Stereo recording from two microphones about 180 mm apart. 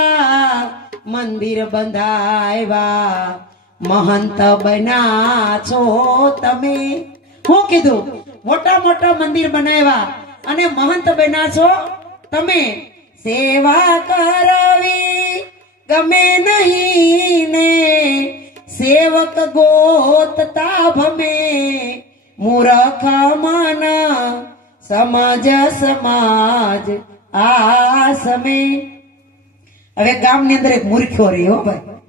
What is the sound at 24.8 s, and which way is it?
Mantra, 50° left (ahead or behind).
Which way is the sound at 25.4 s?
50° left (ahead or behind).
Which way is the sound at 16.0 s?
50° left (ahead or behind).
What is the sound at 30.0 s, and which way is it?
Music, 45° left (ahead or behind).